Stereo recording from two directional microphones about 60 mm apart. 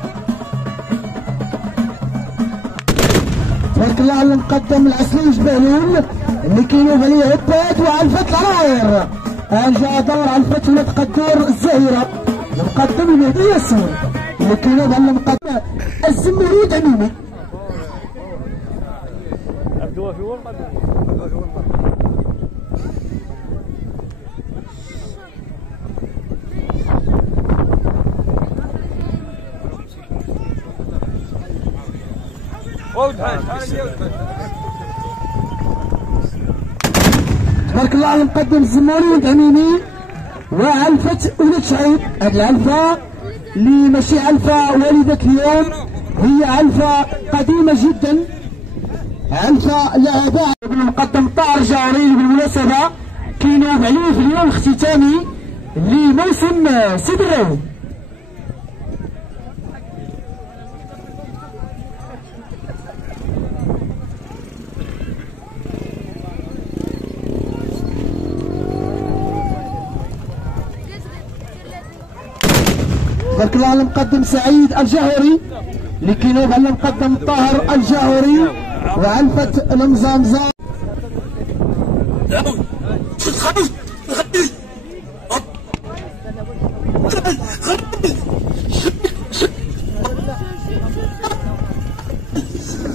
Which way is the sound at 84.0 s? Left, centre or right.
Left.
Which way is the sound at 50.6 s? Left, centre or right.
Left.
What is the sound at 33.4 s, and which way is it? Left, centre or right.
Speech, centre.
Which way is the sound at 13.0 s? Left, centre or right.
Left.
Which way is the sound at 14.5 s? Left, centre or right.
Left.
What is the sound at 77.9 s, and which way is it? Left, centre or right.
Speech, left.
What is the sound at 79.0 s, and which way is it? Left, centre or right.
A man's voice, left.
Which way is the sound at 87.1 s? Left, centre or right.
Left.